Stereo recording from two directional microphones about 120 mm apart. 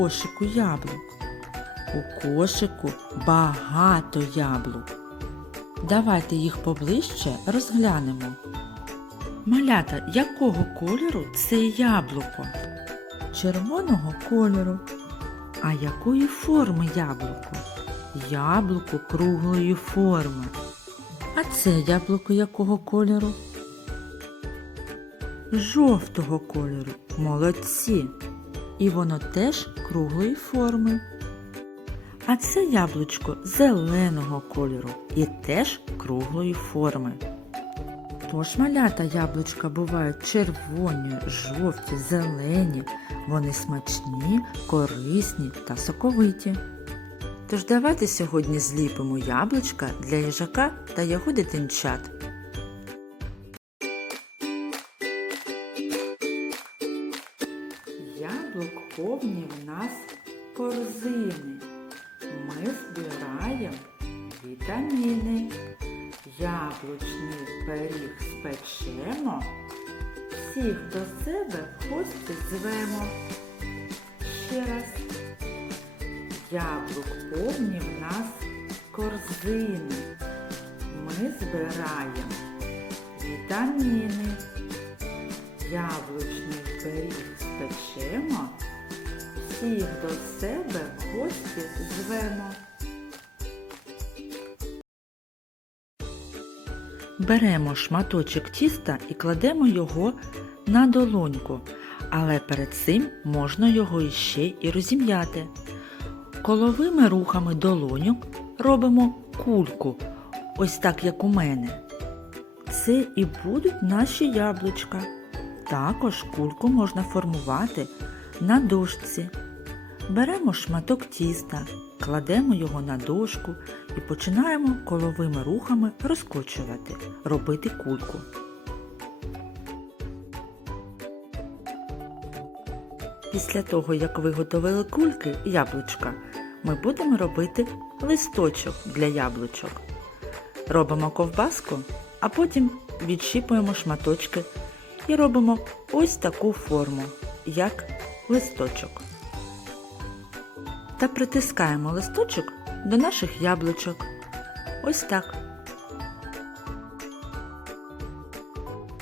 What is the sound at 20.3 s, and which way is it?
Speech, centre (ahead or behind).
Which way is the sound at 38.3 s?
40° left (ahead or behind).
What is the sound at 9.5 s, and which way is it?
Speech, centre (ahead or behind).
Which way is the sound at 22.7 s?
35° left (ahead or behind).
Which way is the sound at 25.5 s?
20° left (ahead or behind).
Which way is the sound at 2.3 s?
50° left (ahead or behind).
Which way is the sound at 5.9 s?
55° left (ahead or behind).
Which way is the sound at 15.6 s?
20° left (ahead or behind).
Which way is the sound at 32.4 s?
15° left (ahead or behind).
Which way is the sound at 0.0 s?
55° left (ahead or behind).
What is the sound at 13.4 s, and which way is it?
Speech, 30° left (ahead or behind).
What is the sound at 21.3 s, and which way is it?
Music, 45° left (ahead or behind).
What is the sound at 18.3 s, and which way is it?
Speech, 25° left (ahead or behind).